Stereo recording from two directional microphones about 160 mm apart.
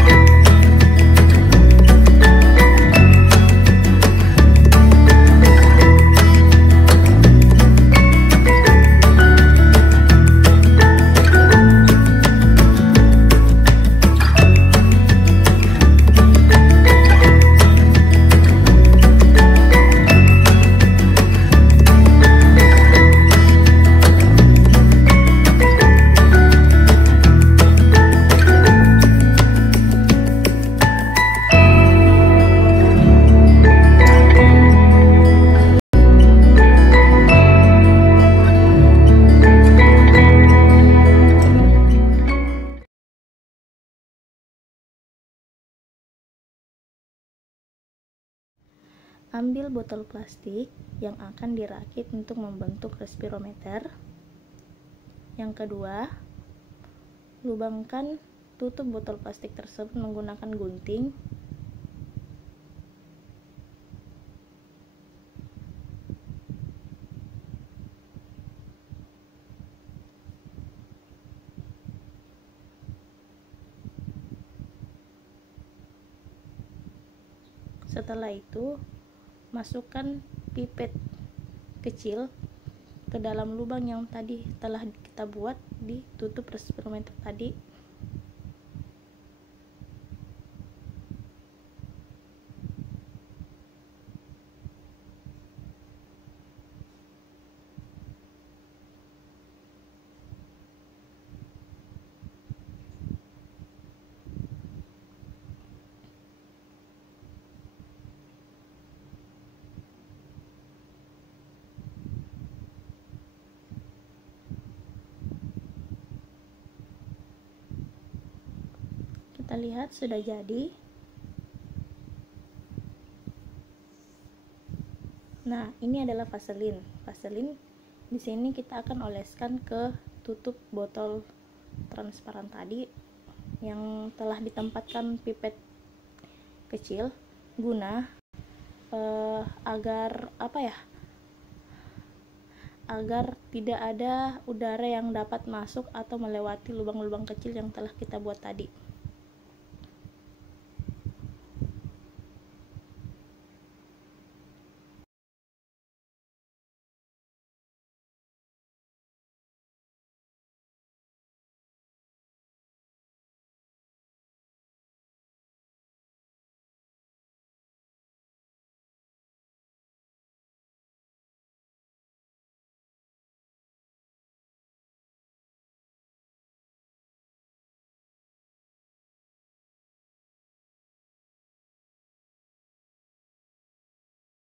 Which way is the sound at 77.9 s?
5° right (ahead or behind).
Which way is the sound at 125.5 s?
10° right (ahead or behind).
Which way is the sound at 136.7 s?
15° right (ahead or behind).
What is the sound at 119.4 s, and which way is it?
A woman's voice, 10° right (ahead or behind).